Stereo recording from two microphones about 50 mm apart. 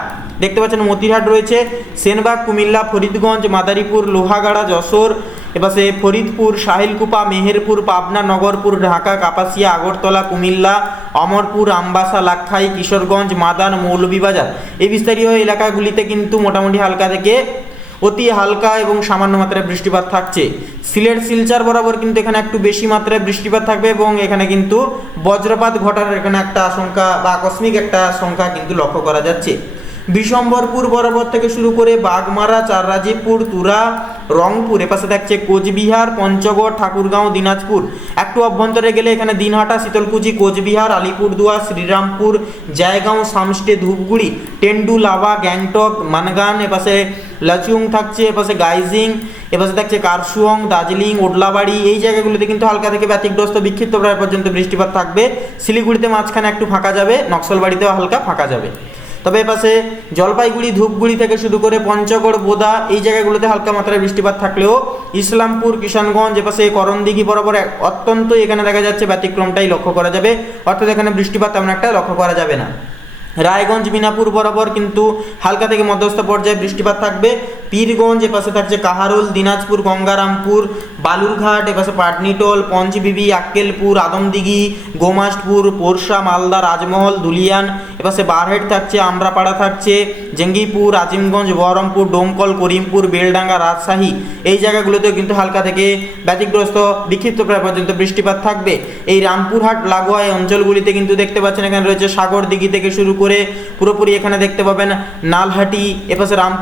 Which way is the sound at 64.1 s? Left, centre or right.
Centre.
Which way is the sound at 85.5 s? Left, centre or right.
Centre.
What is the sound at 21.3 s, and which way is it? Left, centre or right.
A man's voice, centre.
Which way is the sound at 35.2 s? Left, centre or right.
Right.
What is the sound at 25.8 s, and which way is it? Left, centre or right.
A man's voice, centre.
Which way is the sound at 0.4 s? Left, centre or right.
Centre.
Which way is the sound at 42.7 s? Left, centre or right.
Centre.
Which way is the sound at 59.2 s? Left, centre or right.
Centre.